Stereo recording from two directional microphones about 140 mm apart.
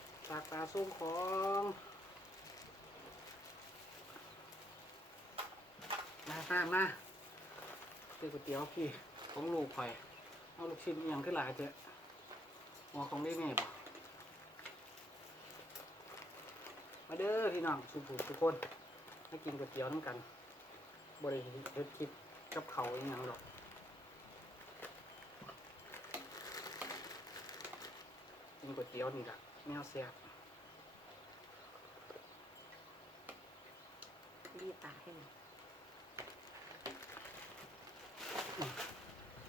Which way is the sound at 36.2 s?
20° right (ahead or behind).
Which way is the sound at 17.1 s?
15° left (ahead or behind).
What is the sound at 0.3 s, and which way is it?
Speech, 20° left (ahead or behind).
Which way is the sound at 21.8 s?
15° left (ahead or behind).